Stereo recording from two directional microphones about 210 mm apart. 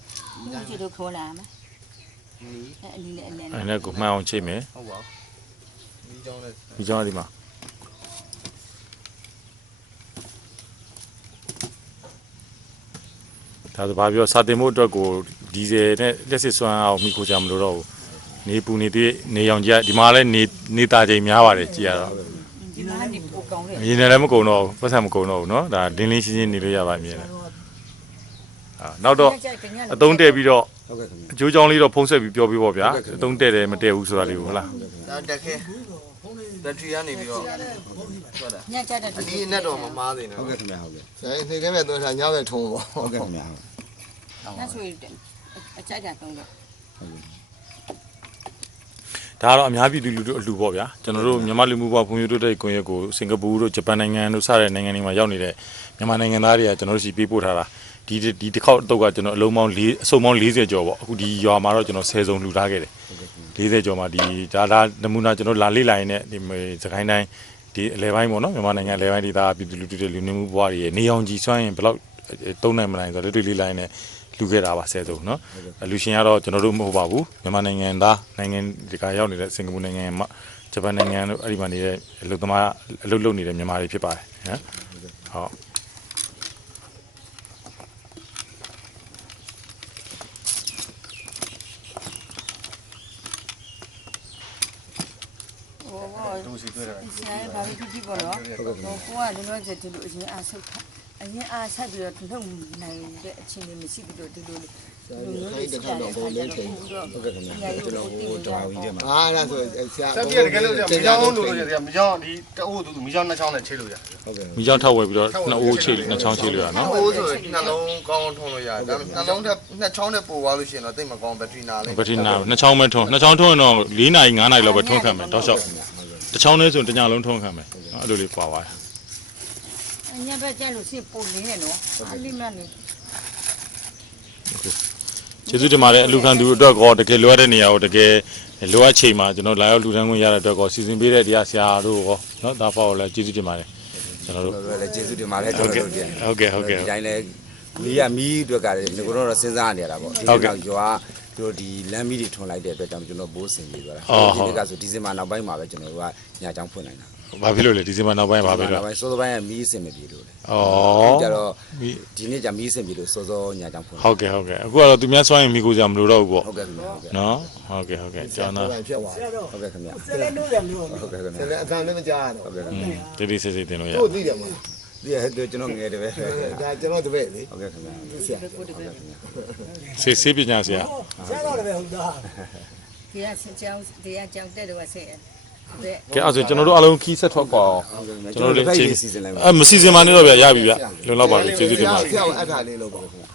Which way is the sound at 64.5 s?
10° left (ahead or behind).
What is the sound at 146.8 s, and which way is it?
Speech, centre (ahead or behind).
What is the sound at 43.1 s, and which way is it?
Speech, 40° left (ahead or behind).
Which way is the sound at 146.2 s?
35° left (ahead or behind).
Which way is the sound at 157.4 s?
40° left (ahead or behind).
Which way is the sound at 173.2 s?
30° left (ahead or behind).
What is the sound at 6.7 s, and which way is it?
Speech, 15° right (ahead or behind).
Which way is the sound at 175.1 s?
5° right (ahead or behind).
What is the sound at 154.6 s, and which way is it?
Speech, centre (ahead or behind).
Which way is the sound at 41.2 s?
20° left (ahead or behind).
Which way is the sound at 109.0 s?
30° left (ahead or behind).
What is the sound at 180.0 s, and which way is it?
A man's voice, 30° left (ahead or behind).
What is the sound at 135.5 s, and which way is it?
A man's voice, 25° left (ahead or behind).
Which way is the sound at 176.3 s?
40° right (ahead or behind).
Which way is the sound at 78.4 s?
5° left (ahead or behind).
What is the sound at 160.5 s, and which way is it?
Speech, 40° left (ahead or behind).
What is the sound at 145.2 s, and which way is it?
Speech, 10° left (ahead or behind).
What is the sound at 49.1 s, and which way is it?
Speech, 10° right (ahead or behind).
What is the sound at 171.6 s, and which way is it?
Speech, 45° right (ahead or behind).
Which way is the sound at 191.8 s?
30° right (ahead or behind).